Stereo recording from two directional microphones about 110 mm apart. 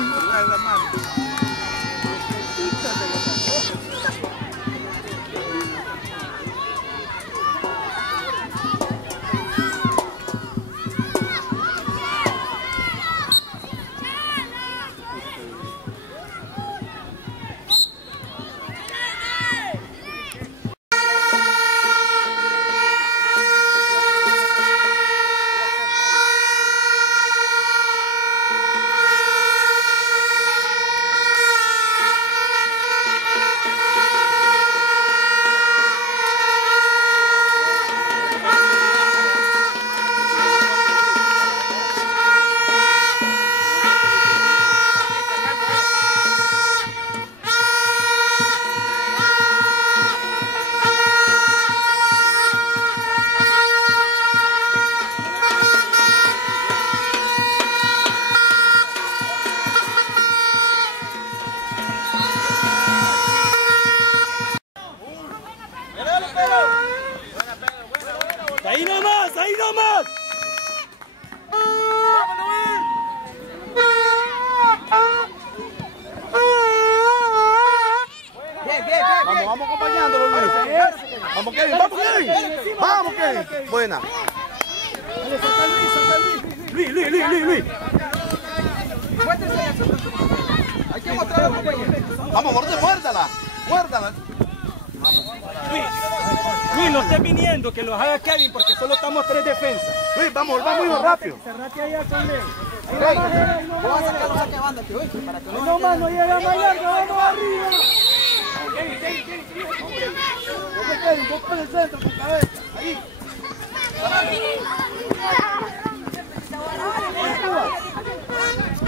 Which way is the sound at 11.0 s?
25° left (ahead or behind).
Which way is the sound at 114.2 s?
40° left (ahead or behind).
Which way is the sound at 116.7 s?
20° left (ahead or behind).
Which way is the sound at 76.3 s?
35° right (ahead or behind).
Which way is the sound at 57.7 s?
25° right (ahead or behind).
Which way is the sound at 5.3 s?
35° left (ahead or behind).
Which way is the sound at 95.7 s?
15° left (ahead or behind).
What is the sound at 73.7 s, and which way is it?
Vehicle, 35° right (ahead or behind).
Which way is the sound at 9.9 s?
45° left (ahead or behind).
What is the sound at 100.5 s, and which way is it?
Speech, 10° left (ahead or behind).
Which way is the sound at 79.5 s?
30° right (ahead or behind).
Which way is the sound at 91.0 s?
30° left (ahead or behind).